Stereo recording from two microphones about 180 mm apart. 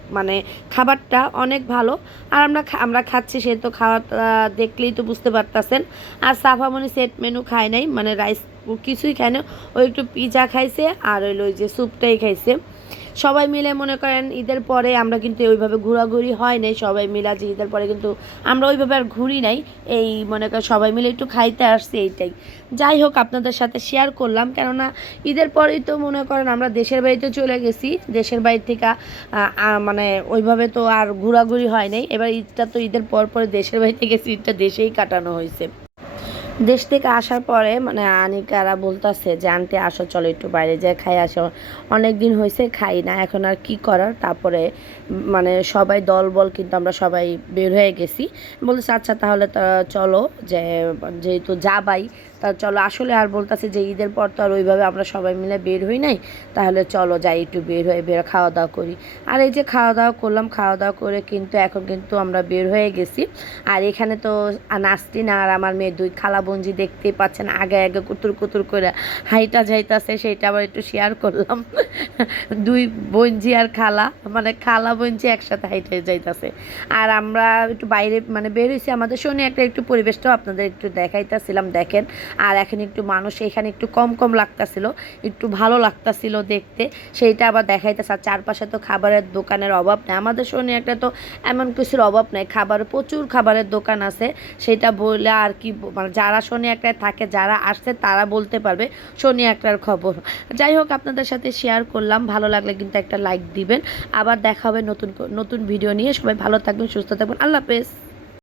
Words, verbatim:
মানে খাবারটা অনেক ভালো। আর আমরা আমরা খাচ্ছি, সে তো খাওয়া দেখলেই তো বুঝতে পারতেছেন। আর সাফামণি সেট মেনু খায় নাই, মানে রাইস কিছুই খায় না, ওই একটু পিজা খাইছে আর হইলো ওই যে স্যুপটাই খাইছে। সবাই মিলে মনে করেন ঈদের পরে আমরা কিন্তু ওইভাবে ঘোরাঘুরি হয় নাই, সবাই মিলে যে ঈদের পরে কিন্তু আমরা ওইভাবে আর ঘুরি নাই, এই মনে করেন সবাই মিলে একটু খাইতে আসছি এইটাই। যাই হোক আপনাদের সাথে শেয়ার করলাম, কেননা ঈদের পরেই তো মনে করেন আমরা দেশের বাড়িতে চলে গেছি, দেশের বাড়ি থেকে মানে ওইভাবে তো আর ঘোরাঘুরি হয় নাই। এবার ঈদটা তো ঈদের পর পরে দেশের বাড়িতে গেছি, ঈদটা দেশেই কাটানো হয়েছে। দেশ থেকে আসার পরে মানে আনিকারা বলতেছে যে আন্টি আসো চলো একটু বাইরে যেয়ে খাই আসো, অনেক দিন হয়েছে খাই না, এখন আর কি করার। তারপরে মানে সবাই দল বল কিন্তু আমরা সবাই বের হয়ে গেছি, বলতেছে আচ্ছা তাহলে তা চলো, যে যেহেতু যাবাই তা চলো। আসলে আর বলতেছে যে ঈদের পর তো আর ওইভাবে আমরা সবাই মিলে বের হই নাই, তাহলে চলো যাই একটু বের হয়ে বের খাওয়া দাওয়া করি। আর এই যে খাওয়া দাওয়া করলাম, খাওয়া দাওয়া করে কিন্তু এখন কিন্তু আমরা বের হয়ে গেছি। আর এখানে তো নাস্তিন আর আমার মেয়ে দুই খালাবঞ্জি দেখতেই পাচ্ছেন, আগে আগে কুতুর কুতুর করে হাইটা যাইতেছে, সেটা আবার একটু শেয়ার করলাম। দুই বঞ্জি আর খালা মানে খালা বঞ্জি একসাথে হাইটা যাইতেছে। আর আমরা একটু বাইরে মানে বের হয়েছি, আমাদের শনি একটা একটু পরিবেশটাও আপনাদের একটু দেখাইতেছিলাম, দেখেন। আর এখন একটু মানুষ এখানে একটু কম কম লাগতেছিল, একটু ভালো লাগতেছিল দেখতে, সেইটা আবার দেখাইতেছে। আর চারপাশে তো খাবারের দোকানের অভাব নেই, আমাদের শনি একটা তো এমন কিছুর অভাব নেই, খাবার প্রচুর খাবারের দোকান আছে। সেটা বলে আর কি মানে যারা শনি একটায় থাকে, যারা আসছে তারা বলতে পারবে শনি একটার খবর। যাই হোক আপনাদের সাথে শেয়ার করলাম, ভালো লাগলে কিন্তু একটা লাইক দিবেন। আবার দেখা হবে নতুন নতুন ভিডিও নিয়ে। সবাই ভালো থাকবেন, সুস্থ থাকবেন, আল্লাহ হাফেজ।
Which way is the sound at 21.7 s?
5° right (ahead or behind).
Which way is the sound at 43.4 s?
25° right (ahead or behind).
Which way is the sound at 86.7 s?
10° right (ahead or behind).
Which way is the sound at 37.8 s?
30° right (ahead or behind).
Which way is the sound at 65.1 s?
10° right (ahead or behind).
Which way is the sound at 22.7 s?
15° right (ahead or behind).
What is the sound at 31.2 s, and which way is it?
A woman's voice, centre (ahead or behind).